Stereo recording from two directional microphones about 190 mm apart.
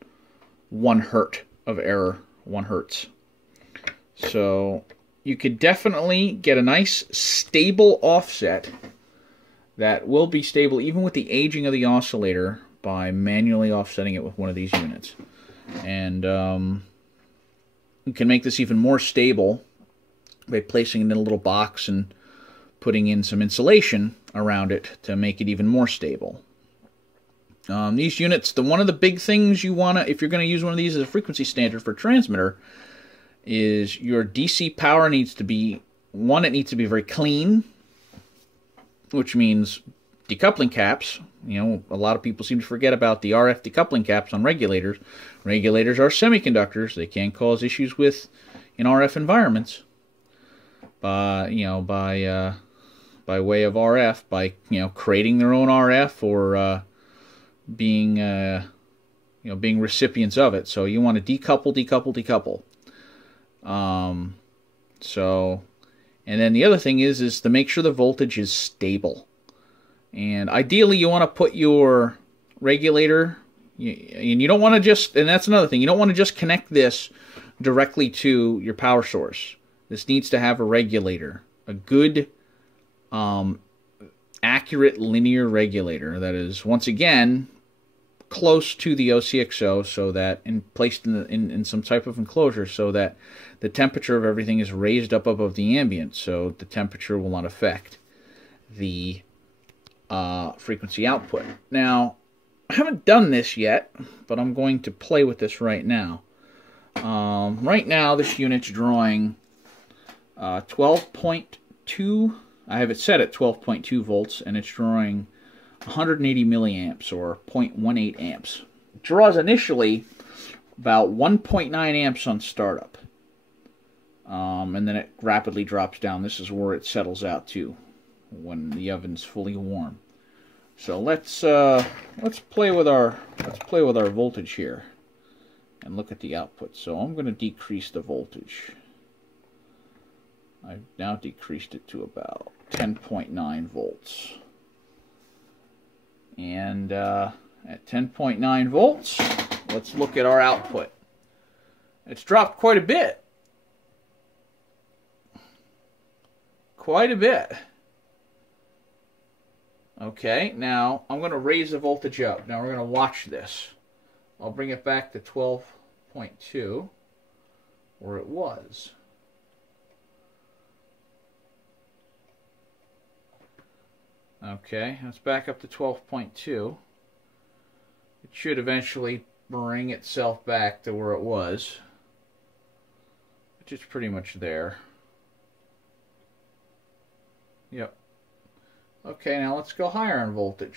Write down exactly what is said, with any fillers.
one hertz of error, one hertz. So you could definitely get a nice stable offset that will be stable even with the aging of the oscillator by manually offsetting it with one of these units. And um, you can make this even more stable by placing it in a little box and putting in some insulation around it to make it even more stable. Um, these units, the one of the big things you want to, if you're going to use one of these as a frequency standard for a transmitter, is your D C power needs to be, one, it needs to be very clean, which means decoupling caps. You know, a lot of people seem to forget about the R F decoupling caps on regulators. Regulators are semiconductors. They can cause issues with in R F environments by, you know, by uh, by way of R F, by, you know, creating their own R F or uh, being uh, you know, being recipients of it. So you want to decouple, decouple, decouple. Um, so, and then the other thing is, is to make sure the voltage is stable. And ideally you want to put your regulator, and you don't want to just, and that's another thing, you don't want to just connect this directly to your power source. This needs to have a regulator, a good, um, accurate linear regulator that is, once again, close to the O C X O, so that, and placed in, the, in, in some type of enclosure, so that the temperature of everything is raised up above the ambient, so the temperature will not affect the uh, frequency output. Now, I haven't done this yet, but I'm going to play with this right now. Um, right now, this unit's drawing uh, twelve point two. I have it set at twelve point two volts, and it's drawing one hundred eighty milliamps, or zero point one eight amps. It draws initially about one point nine amps on startup, um, and then it rapidly drops down. This is where it settles out to when the oven's fully warm. So let's uh, let's play with our let's play with our voltage here and look at the output. So I'm going to decrease the voltage. I've now decreased it to about ten point nine volts. And uh, at ten point nine volts, let's look at our output. It's dropped quite a bit. Quite a bit. Okay, now I'm going to raise the voltage up. Now we're going to watch this. I'll bring it back to twelve point two, where it was. Okay, let's back up to twelve point two. It should eventually bring itself back to where it was, which is pretty much there. Yep. Okay, now let's go higher on voltage.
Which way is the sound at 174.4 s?
5° right (ahead or behind).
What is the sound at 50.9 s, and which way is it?
Speech, centre (ahead or behind).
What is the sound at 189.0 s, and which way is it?
Speech, 20° right (ahead or behind).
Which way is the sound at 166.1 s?
15° right (ahead or behind).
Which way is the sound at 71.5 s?
5° left (ahead or behind).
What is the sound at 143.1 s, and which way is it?
Speech, 5° left (ahead or behind).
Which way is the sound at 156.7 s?
Centre (ahead or behind).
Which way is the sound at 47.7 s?
5° left (ahead or behind).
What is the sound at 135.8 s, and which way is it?
Speech, centre (ahead or behind).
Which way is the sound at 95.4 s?
5° left (ahead or behind).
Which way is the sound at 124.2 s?
5° left (ahead or behind).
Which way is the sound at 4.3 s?
5° left (ahead or behind).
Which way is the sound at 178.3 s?
5° right (ahead or behind).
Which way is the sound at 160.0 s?
Centre (ahead or behind).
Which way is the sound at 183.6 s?
5° right (ahead or behind).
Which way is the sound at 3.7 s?
Centre (ahead or behind).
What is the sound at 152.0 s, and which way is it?
Speech, centre (ahead or behind).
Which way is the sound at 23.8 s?
5° left (ahead or behind).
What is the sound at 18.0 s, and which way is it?
Speech, centre (ahead or behind).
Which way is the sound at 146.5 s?
10° left (ahead or behind).